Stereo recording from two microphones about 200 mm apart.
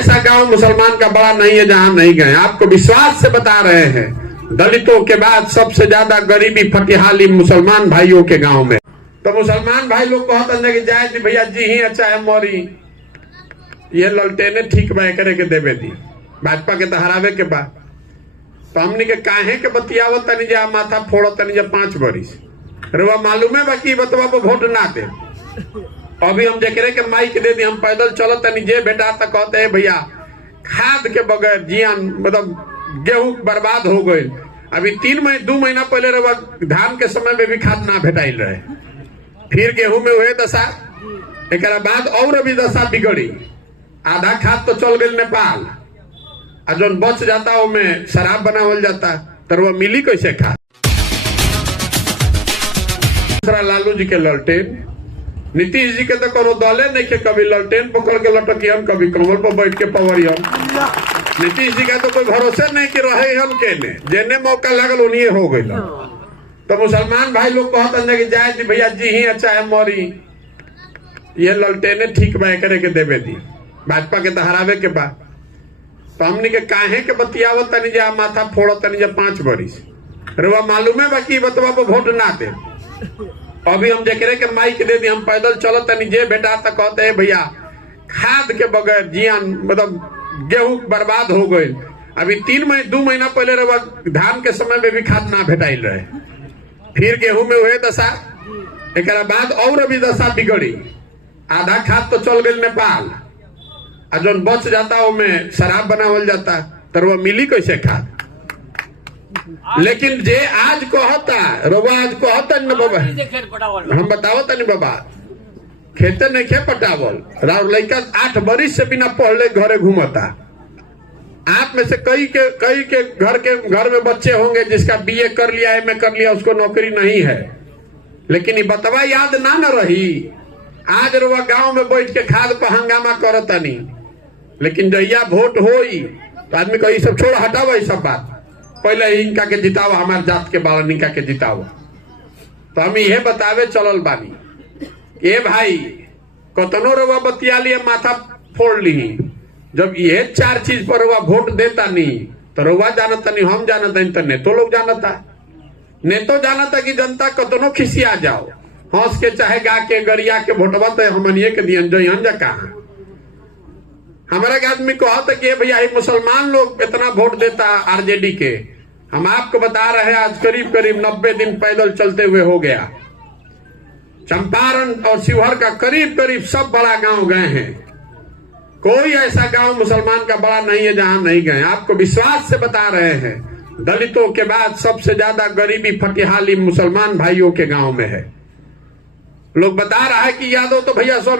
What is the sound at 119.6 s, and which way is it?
A man's voice, 50° right (ahead or behind).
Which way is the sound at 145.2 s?
50° right (ahead or behind).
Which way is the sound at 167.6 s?
50° right (ahead or behind).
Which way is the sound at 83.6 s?
50° right (ahead or behind).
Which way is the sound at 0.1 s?
50° right (ahead or behind).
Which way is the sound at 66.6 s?
50° right (ahead or behind).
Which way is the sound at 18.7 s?
50° right (ahead or behind).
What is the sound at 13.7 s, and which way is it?
A man's voice, 50° right (ahead or behind).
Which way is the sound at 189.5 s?
50° right (ahead or behind).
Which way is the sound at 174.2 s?
50° right (ahead or behind).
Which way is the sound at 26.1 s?
50° right (ahead or behind).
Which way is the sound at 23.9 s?
50° right (ahead or behind).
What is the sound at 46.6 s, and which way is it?
A man's voice, 50° right (ahead or behind).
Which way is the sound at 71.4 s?
50° right (ahead or behind).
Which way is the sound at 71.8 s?
50° right (ahead or behind).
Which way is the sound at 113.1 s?
25° right (ahead or behind).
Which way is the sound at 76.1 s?
50° right (ahead or behind).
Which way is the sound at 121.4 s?
50° right (ahead or behind).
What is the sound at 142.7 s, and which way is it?
A man's voice, 50° right (ahead or behind).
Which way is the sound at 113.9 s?
50° right (ahead or behind).